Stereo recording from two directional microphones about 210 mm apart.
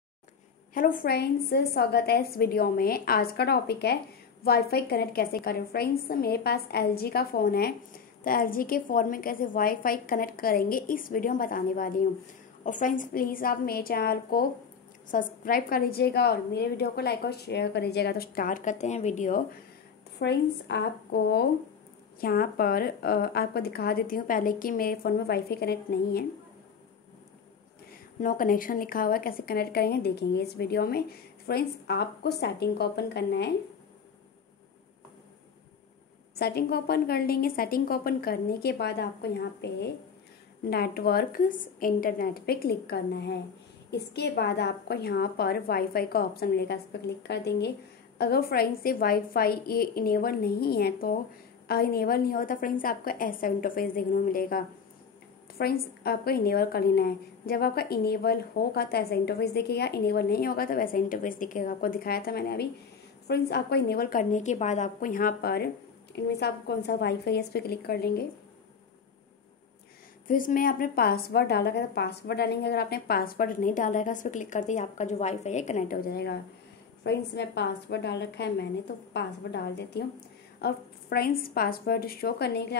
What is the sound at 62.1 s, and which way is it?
A woman's voice, 45° left (ahead or behind).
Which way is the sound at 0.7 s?
40° left (ahead or behind).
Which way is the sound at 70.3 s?
40° left (ahead or behind).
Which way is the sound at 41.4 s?
40° left (ahead or behind).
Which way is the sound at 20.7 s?
55° left (ahead or behind).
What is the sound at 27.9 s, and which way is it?
A woman's voice, 40° left (ahead or behind).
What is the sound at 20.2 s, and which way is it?
A woman's voice, 50° left (ahead or behind).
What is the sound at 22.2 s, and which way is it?
A woman's voice, 45° left (ahead or behind).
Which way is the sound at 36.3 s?
50° left (ahead or behind).